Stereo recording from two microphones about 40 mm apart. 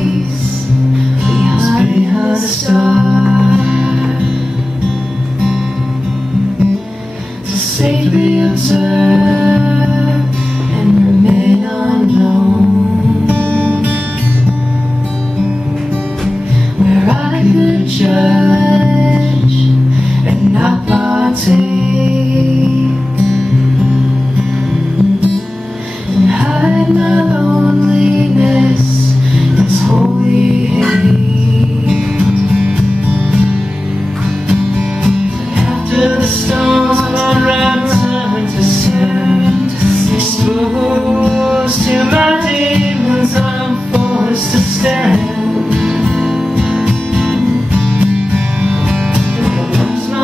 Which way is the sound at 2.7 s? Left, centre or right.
Centre.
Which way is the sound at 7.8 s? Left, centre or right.
Right.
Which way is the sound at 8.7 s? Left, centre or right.
Centre.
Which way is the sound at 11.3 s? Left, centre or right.
Right.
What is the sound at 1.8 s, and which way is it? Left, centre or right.
Music, right.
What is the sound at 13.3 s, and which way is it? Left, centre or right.
Music, right.